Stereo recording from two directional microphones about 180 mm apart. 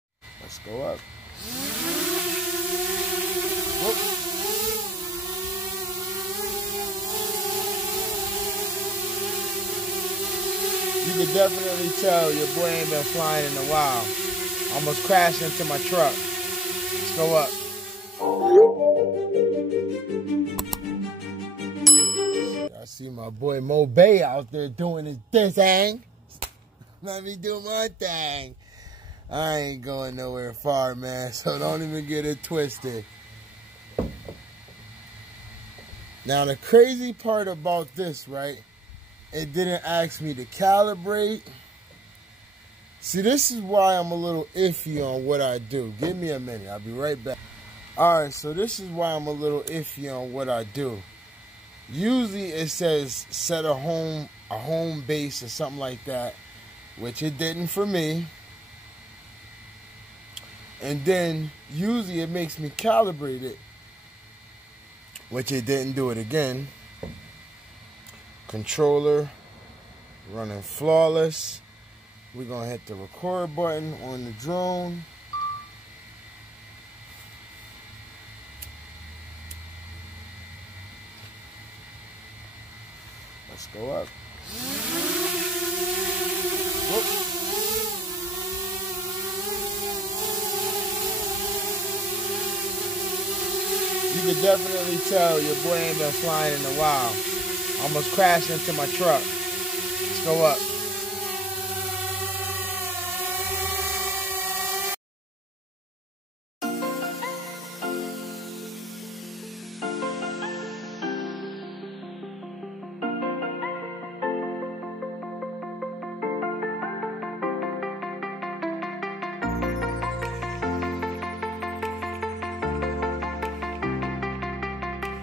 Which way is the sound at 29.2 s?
25° right (ahead or behind).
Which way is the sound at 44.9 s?
45° right (ahead or behind).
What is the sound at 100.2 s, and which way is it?
Speech, centre (ahead or behind).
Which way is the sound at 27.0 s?
40° right (ahead or behind).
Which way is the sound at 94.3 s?
Centre (ahead or behind).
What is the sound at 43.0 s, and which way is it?
Speech, 50° right (ahead or behind).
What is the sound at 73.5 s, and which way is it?
Speech, 15° left (ahead or behind).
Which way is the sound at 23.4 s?
45° right (ahead or behind).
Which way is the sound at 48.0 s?
15° left (ahead or behind).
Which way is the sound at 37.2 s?
25° right (ahead or behind).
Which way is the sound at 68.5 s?
5° right (ahead or behind).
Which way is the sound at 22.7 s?
20° right (ahead or behind).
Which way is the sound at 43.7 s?
20° right (ahead or behind).